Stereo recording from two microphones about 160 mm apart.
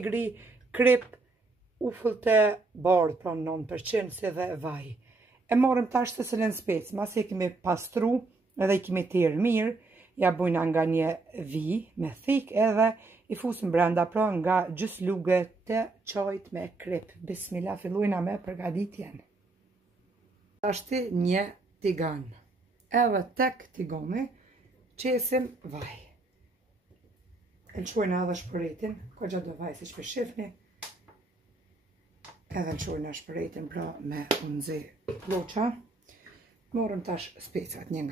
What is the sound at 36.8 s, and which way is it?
Speech, 40° right (ahead or behind).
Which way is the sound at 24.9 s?
40° right (ahead or behind).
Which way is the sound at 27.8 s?
55° right (ahead or behind).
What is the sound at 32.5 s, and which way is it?
Speech, 60° right (ahead or behind).